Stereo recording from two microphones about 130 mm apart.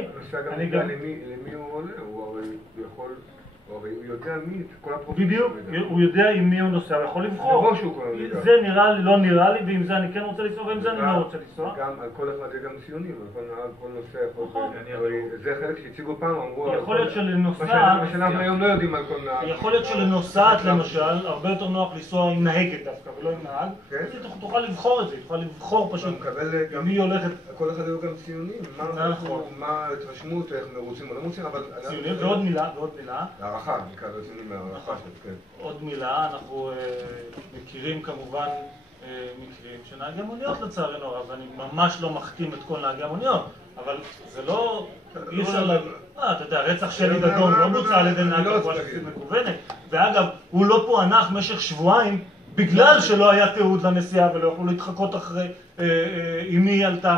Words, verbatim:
למי הוא עולה? הוא יכול... הוא יודע מי, כל הפרופיל. בדיוק, הוא יודע עם מי הוא נוסע, הוא יכול לבחור. זה נראה לי, לא נראה לי, ועם זה אני כן רוצה לנסוע, ועם זה אני לא רוצה לנסוע. גם, על כל אחד זה גם ציונים, כל נוסע יכול... זה חלק שהציגו פעם, אמרו... יכול להיות שלנוסעת... מה שאנחנו היום לא יודעים על כל נהג. יכול להיות שלנוסעת, למשל, הרבה יותר נוח לנסוע עם נהגת דווקא, ולא עם נהג. אז היא תוכל לבחור את זה, היא תוכל לבחור פשוט עם מי הולכת. כל אחד היו גם ציונים, מה התרשמות, איך מרוצים או לא מרוצים, אבל... ציונים, ועוד מילה, ועוד מילה. הערכה, נקרא לציונים מהערכה שלך, כן. עוד מילה, אנחנו מכירים כמובן מקרים שנהגי מוניות לצערנו הרב, ואני ממש לא מחתים את כל נהגי המוניות, אבל זה לא... אי אפשר להגיד... אה, אתה יודע, רצח שלי דגון לא בוצע על ידי נהג קבוע שפית מקוונת, ואגב, הוא לא פוענח במשך שבועיים בגלל שלא היה תיעוד לנסיעה ולא יכולו להתחקות אחרי עם מי עלתה.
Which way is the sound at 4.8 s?
10° right (ahead or behind).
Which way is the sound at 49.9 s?
20° right (ahead or behind).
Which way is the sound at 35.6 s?
20° right (ahead or behind).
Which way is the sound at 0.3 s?
10° right (ahead or behind).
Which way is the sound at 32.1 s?
20° right (ahead or behind).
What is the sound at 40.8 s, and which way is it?
A man's voice, 20° right (ahead or behind).